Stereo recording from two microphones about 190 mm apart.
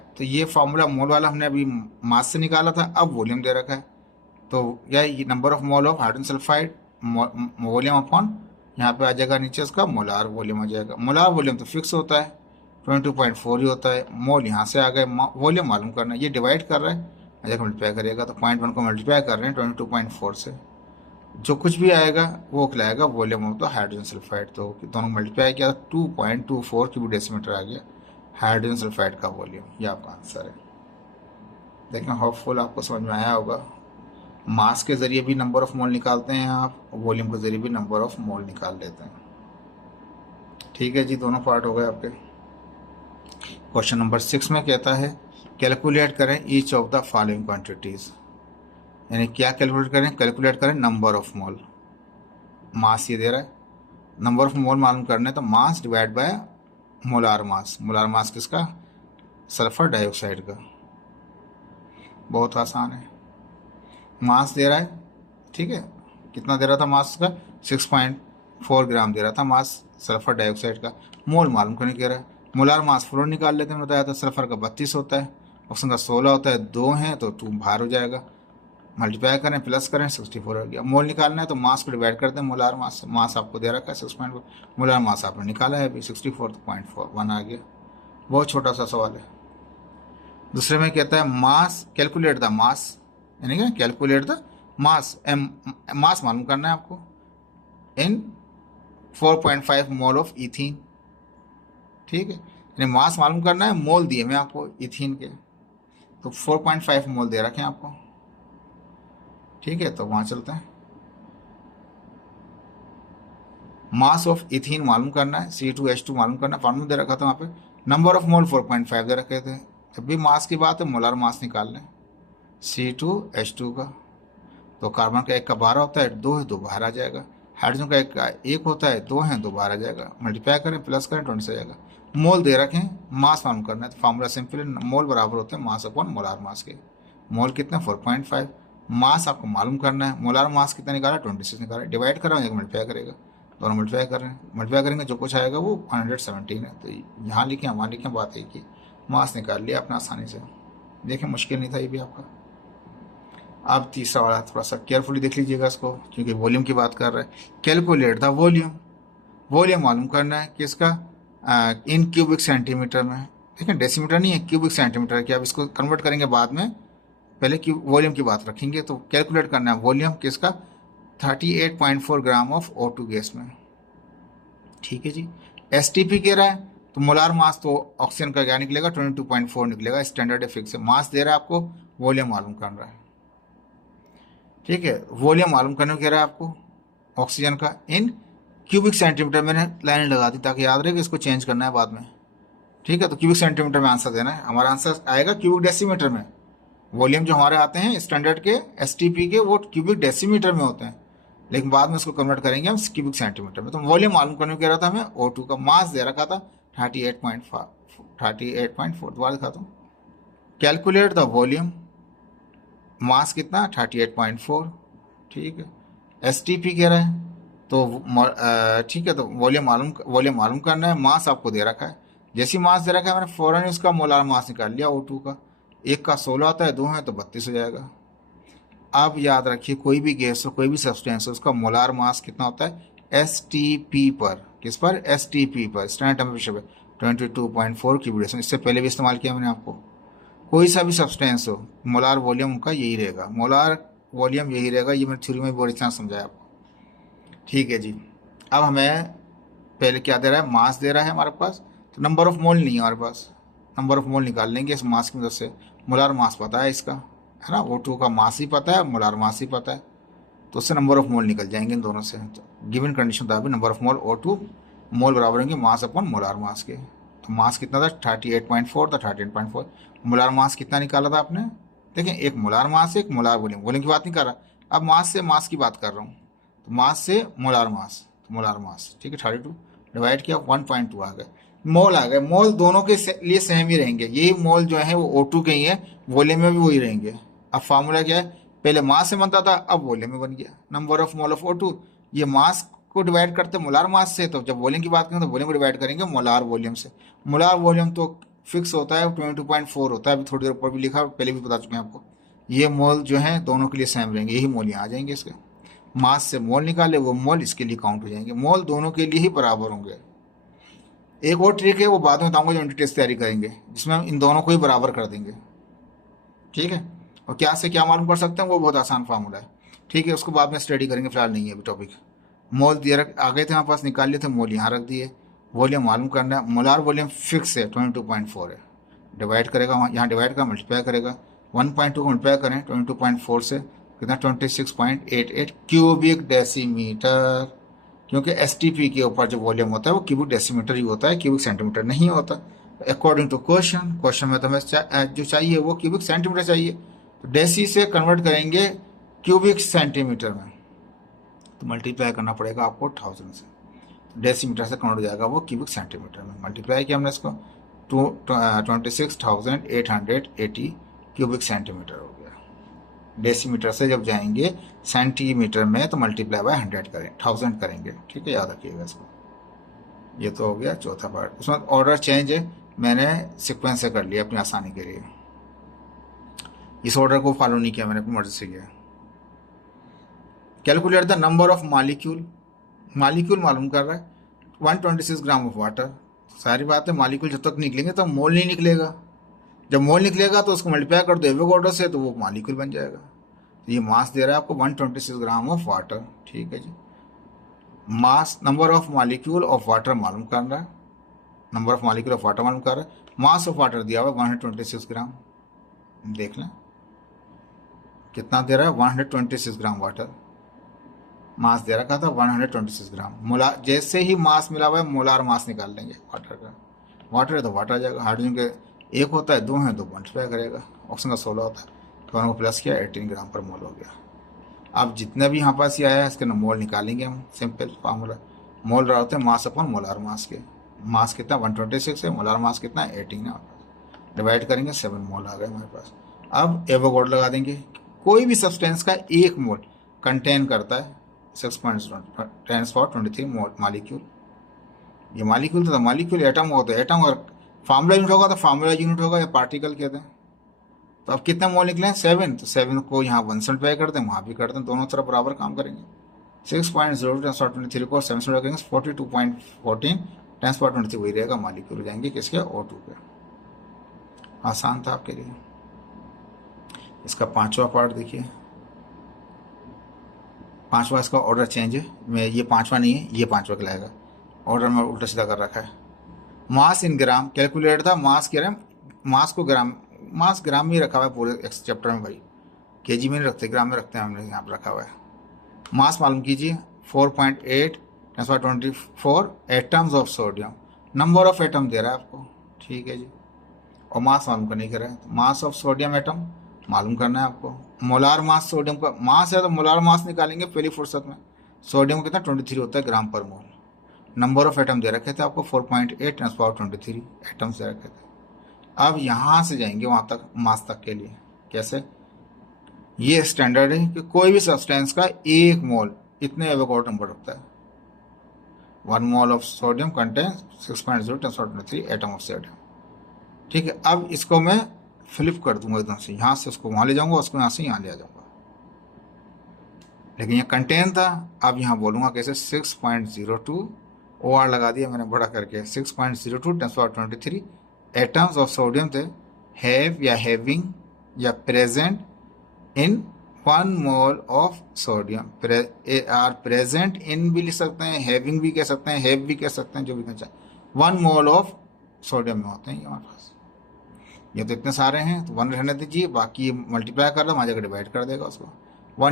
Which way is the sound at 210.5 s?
45° left (ahead or behind).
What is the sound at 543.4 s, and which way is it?
Speech, 45° left (ahead or behind).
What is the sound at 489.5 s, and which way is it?
A man's voice, 40° left (ahead or behind).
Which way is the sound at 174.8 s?
45° left (ahead or behind).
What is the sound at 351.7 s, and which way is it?
Speech, 40° left (ahead or behind).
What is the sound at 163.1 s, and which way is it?
A man's voice, 50° left (ahead or behind).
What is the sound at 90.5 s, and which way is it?
Speech, 50° left (ahead or behind).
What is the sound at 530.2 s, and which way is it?
Speech, 40° left (ahead or behind).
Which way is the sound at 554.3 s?
40° left (ahead or behind).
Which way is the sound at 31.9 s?
30° left (ahead or behind).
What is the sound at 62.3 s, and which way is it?
Speech, 35° left (ahead or behind).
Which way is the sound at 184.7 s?
40° left (ahead or behind).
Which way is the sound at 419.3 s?
40° left (ahead or behind).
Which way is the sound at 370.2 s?
40° left (ahead or behind).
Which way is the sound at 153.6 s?
35° left (ahead or behind).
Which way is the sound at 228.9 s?
40° left (ahead or behind).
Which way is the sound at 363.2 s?
35° left (ahead or behind).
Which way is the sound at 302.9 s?
45° left (ahead or behind).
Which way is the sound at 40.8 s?
35° left (ahead or behind).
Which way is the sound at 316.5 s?
40° left (ahead or behind).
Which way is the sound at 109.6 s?
40° left (ahead or behind).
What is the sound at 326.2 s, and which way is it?
Speech, 40° left (ahead or behind).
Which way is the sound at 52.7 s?
40° left (ahead or behind).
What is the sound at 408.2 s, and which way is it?
Speech, 45° left (ahead or behind).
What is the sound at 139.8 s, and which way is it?
A man's voice, 40° left (ahead or behind).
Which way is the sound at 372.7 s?
40° left (ahead or behind).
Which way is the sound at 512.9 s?
40° left (ahead or behind).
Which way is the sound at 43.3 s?
35° left (ahead or behind).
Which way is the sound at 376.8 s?
50° left (ahead or behind).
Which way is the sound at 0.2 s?
40° left (ahead or behind).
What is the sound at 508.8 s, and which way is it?
A man's voice, 40° left (ahead or behind).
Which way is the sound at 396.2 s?
40° left (ahead or behind).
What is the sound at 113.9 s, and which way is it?
Speech, 45° left (ahead or behind).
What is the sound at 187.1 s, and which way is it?
Speech, 45° left (ahead or behind).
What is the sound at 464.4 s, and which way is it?
Speech, 35° left (ahead or behind).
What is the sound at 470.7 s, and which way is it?
Speech, 40° left (ahead or behind).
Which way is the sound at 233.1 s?
40° left (ahead or behind).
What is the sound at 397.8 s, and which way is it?
Speech, 40° left (ahead or behind).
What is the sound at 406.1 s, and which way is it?
Speech, 40° left (ahead or behind).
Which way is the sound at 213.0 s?
45° left (ahead or behind).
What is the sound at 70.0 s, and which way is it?
Speech, 40° left (ahead or behind).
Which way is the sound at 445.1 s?
40° left (ahead or behind).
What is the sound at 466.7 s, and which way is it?
Speech, 40° left (ahead or behind).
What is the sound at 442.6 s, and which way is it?
Speech, 40° left (ahead or behind).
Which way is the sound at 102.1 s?
45° left (ahead or behind).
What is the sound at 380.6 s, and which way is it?
A man's voice, 50° left (ahead or behind).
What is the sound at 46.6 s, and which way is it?
Speech, 40° left (ahead or behind).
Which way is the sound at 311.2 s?
45° left (ahead or behind).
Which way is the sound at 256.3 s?
40° left (ahead or behind).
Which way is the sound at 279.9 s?
40° left (ahead or behind).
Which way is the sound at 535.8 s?
45° left (ahead or behind).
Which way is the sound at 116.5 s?
40° left (ahead or behind).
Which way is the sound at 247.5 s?
40° left (ahead or behind).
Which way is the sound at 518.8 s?
40° left (ahead or behind).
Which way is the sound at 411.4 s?
40° left (ahead or behind).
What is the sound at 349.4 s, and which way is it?
Speech, 40° left (ahead or behind).